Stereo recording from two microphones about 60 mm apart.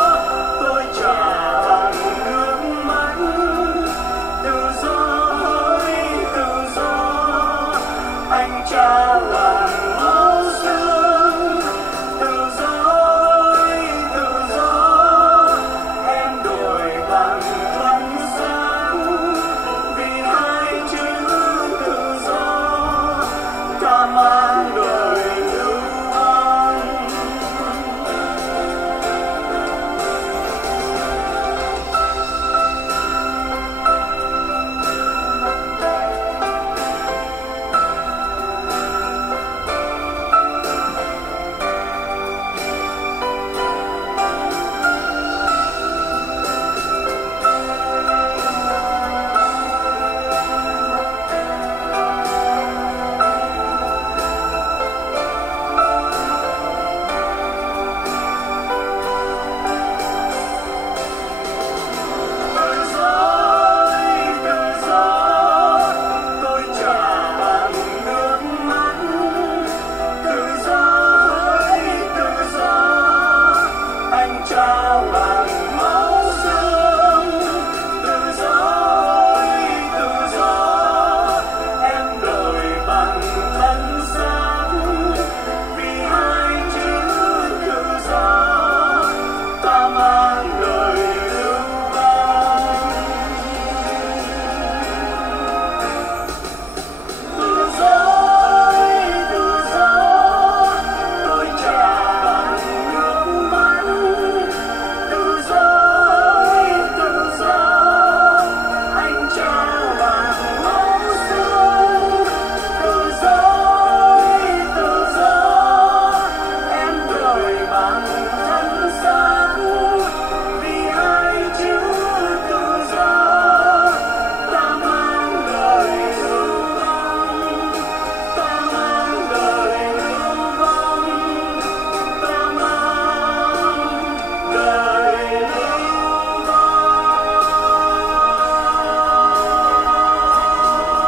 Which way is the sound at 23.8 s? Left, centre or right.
Right.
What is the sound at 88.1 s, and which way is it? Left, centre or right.
Music, right.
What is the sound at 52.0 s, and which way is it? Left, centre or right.
Music, right.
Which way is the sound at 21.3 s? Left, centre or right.
Right.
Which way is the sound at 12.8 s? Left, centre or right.
Right.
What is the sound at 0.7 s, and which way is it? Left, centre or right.
Music, right.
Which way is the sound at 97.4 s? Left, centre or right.
Right.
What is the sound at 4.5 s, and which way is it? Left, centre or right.
Music, right.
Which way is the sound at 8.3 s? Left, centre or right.
Right.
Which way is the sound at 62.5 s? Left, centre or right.
Right.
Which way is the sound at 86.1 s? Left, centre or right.
Right.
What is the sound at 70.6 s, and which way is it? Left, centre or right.
Music, right.